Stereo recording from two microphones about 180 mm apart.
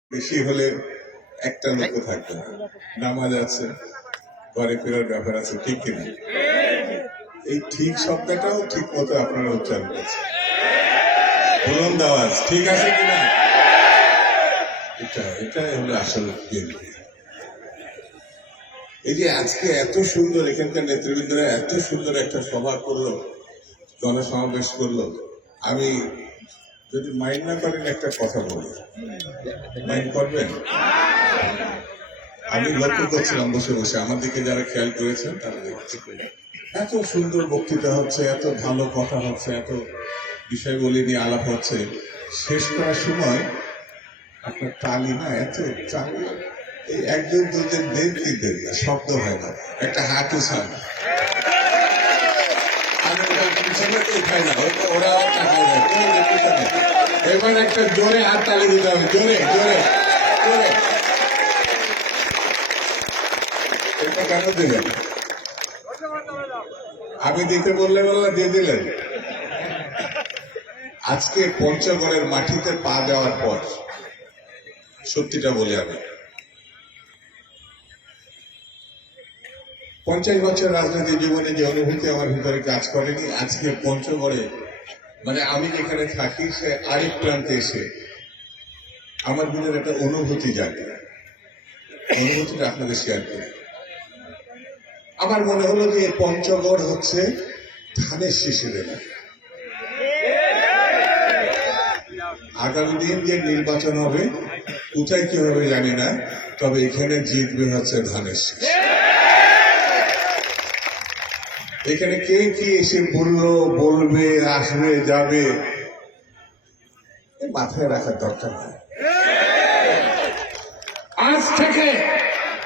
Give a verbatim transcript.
বেশি হলে একটা লোক থাকবে না, নামাজ আছে, ঘরে ফেরার ব্যাপার আছে, ঠিক কিনা? এই ঠিক শব্দটাও ঠিক মতো আপনারা উচ্চারণ করছেন, বুলন্দ আওয়াজ, ঠিক আছে কিনা? এটা এটাই হলো আসল বিএনপি। এই যে আজকে এত সুন্দর এখানকার নেতৃবৃন্দরা এত সুন্দর একটা সভা করলো, জনসমাবেশ করলো, আমি যদি মাইন্ড না করেন একটা কথা বলি, মাইন্ড করবেন? আমি লক্ষ্য করছিলাম বসে বসে, আমার দিকে যারা খেয়াল করেছেন তারা দেখছে এত সুন্দর বক্তৃতা হচ্ছে, এত ভালো কথা হচ্ছে, এত বিষয়গুলি নিয়ে আলাপ হচ্ছে, শেষ করার সময় আপনার টালি না এত টালি, এই একজন দুজন দেন কি দেন না, শব্দ হয় না, একটা হাঁটু ছাড় ওরা এবার একটা জোরে হাত তালি দিতে হবে, জোরে জোরে জোরে। এটা কেন দিলেন? আমি দিতে বললে বললে দিয়ে দিলেন। আজকে পঞ্চগড়ের মাটিতে পা দেওয়ার পর সত্যিটা বলে আমি পঞ্চাশ বছর রাজনৈতিক জীবনে যে অনুভূতি আমার ভিতরে কাজ করেনি, আজকে পঞ্চগড়ে মানে আমি যেখানে থাকি সে আরেক প্রান্তে এসে আমার ভিতরে একটা অনুভূতি জাগে, অনুভূতিটা আপনাদের শেয়ার করি। আমার মনে হলো যে পঞ্চগড় হচ্ছে ধানের শীষের এলাকা। আগামী দিন যে নির্বাচন হবে কোথায় কি হবে জানি না, তবে এখানে জিতবে হচ্ছে ধানের শীষ। এখানে কে কি এসে বললো, বলবে, আসবে, যাবে, মাথায় রাখার দরকার নাই। আজ থেকে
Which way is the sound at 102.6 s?
25° left (ahead or behind).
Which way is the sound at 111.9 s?
25° left (ahead or behind).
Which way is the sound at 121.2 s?
70° left (ahead or behind).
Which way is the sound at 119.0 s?
60° left (ahead or behind).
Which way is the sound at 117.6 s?
70° left (ahead or behind).